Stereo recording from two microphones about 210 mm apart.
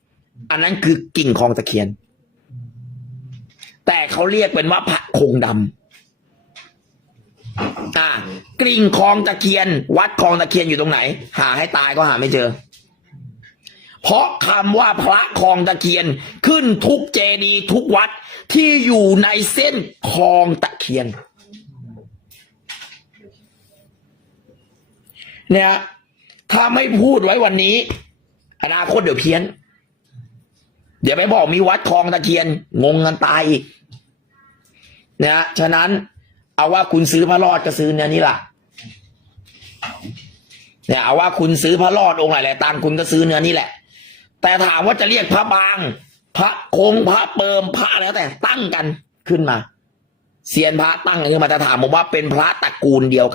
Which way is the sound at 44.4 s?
15° left (ahead or behind).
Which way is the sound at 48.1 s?
15° left (ahead or behind).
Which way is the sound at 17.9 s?
15° left (ahead or behind).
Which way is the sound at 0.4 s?
20° left (ahead or behind).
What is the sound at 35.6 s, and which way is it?
A man's voice, 15° left (ahead or behind).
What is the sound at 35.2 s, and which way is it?
Speech, 20° left (ahead or behind).